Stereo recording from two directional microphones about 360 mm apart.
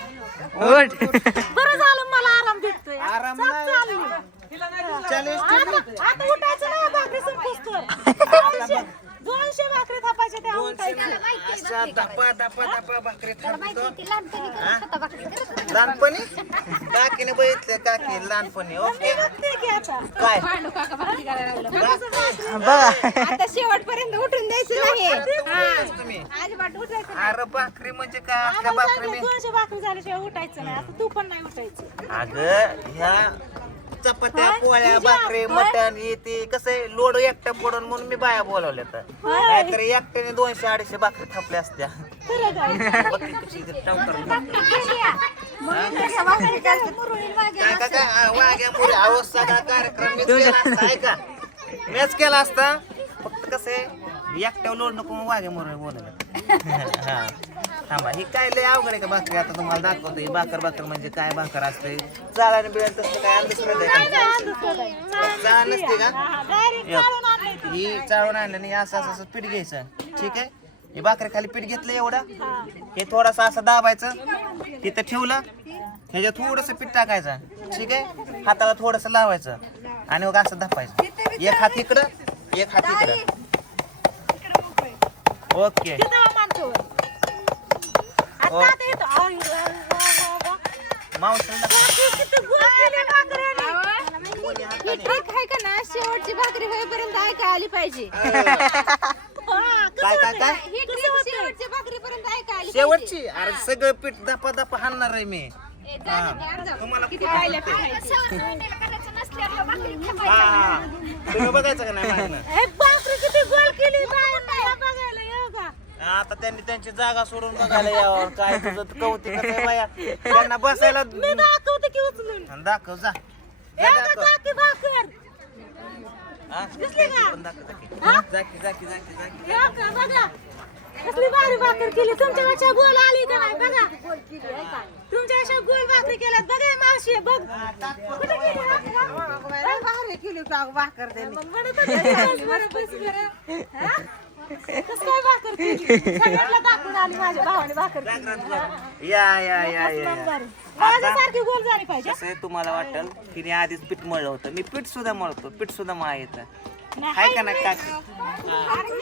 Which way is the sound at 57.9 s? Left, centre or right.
Centre.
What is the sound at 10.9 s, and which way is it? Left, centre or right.
Chatter, left.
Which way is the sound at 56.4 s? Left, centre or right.
Left.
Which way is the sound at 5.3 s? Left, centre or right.
Centre.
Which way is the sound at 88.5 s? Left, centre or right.
Right.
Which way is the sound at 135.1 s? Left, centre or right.
Left.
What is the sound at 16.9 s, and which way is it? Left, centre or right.
Speech, right.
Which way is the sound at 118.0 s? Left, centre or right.
Centre.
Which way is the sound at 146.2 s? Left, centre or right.
Right.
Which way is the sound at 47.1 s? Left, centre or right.
Centre.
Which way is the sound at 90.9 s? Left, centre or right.
Centre.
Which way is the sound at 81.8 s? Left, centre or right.
Left.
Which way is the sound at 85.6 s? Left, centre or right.
Centre.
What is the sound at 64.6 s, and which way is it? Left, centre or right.
Speech, right.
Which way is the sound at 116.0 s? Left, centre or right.
Centre.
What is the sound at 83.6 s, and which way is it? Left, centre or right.
Chop, left.